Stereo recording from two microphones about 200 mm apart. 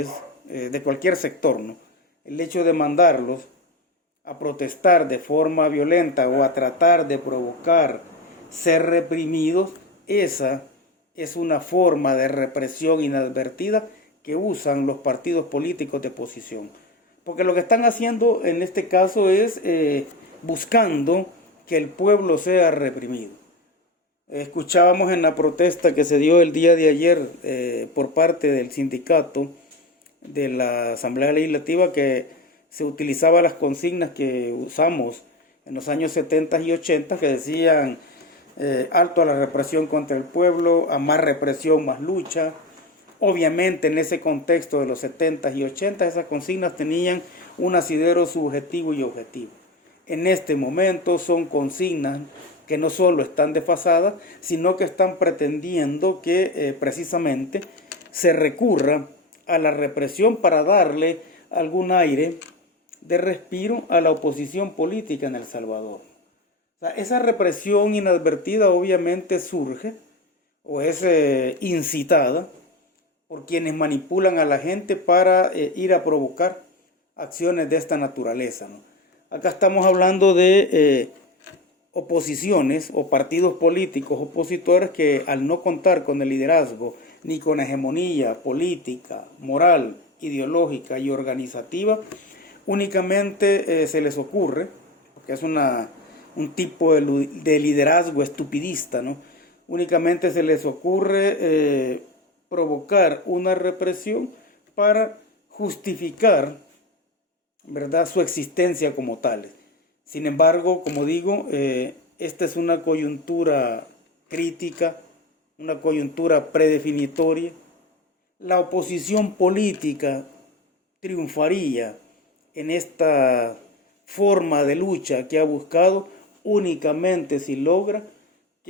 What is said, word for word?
eh, de cualquier sector, ¿no? El hecho de mandarlos a protestar de forma violenta o a tratar de provocar ser reprimidos, esa es una forma de represión inadvertida que usan los partidos políticos de oposición. Porque lo que están haciendo en este caso es eh, buscando que el pueblo sea reprimido. Escuchábamos en la protesta que se dio el día de ayer eh, por parte del sindicato de la Asamblea Legislativa que se utilizaban las consignas que usamos en los años setenta y ochenta que decían eh, alto a la represión contra el pueblo, a más represión, más lucha. Obviamente en ese contexto de los setenta y ochenta esas consignas tenían un asidero subjetivo y objetivo. En este momento son consignas que no solo están desfasadas, sino que están pretendiendo que eh, precisamente se recurra a la represión para darle algún aire de respiro a la oposición política en El Salvador. O sea, esa represión inadvertida obviamente surge o es eh, incitada por quienes manipulan a la gente para eh, ir a provocar acciones de esta naturaleza, ¿no? Acá estamos hablando de eh, oposiciones o partidos políticos opositores que al no contar con el liderazgo ni con hegemonía política, moral, ideológica y organizativa, únicamente eh, se les ocurre, porque es una, un tipo de, de liderazgo estupidista, ¿no? Únicamente se les ocurre eh, provocar una represión para justificar, ¿verdad?, su existencia como tales. Sin embargo, como digo, eh, esta es una coyuntura crítica, una coyuntura predefinitoria. La oposición política triunfaría en esta forma de lucha que ha buscado únicamente si logra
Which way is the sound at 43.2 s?
45° left (ahead or behind).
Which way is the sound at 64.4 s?
45° left (ahead or behind).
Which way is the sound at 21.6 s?
45° left (ahead or behind).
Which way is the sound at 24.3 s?
50° left (ahead or behind).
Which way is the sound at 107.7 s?
45° left (ahead or behind).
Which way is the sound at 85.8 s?
45° left (ahead or behind).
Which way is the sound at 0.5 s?
45° left (ahead or behind).